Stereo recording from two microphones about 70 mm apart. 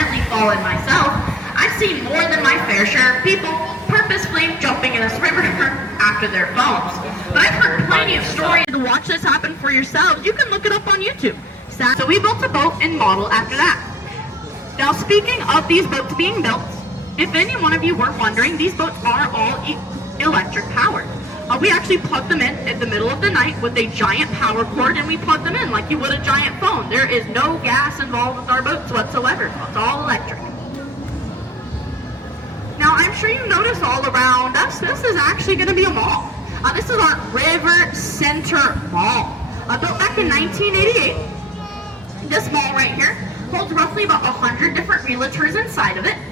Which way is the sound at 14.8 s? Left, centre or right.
Centre.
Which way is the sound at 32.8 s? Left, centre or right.
Right.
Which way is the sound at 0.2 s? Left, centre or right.
Centre.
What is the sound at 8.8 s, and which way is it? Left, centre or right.
A woman's voice, left.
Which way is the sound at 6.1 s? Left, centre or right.
Centre.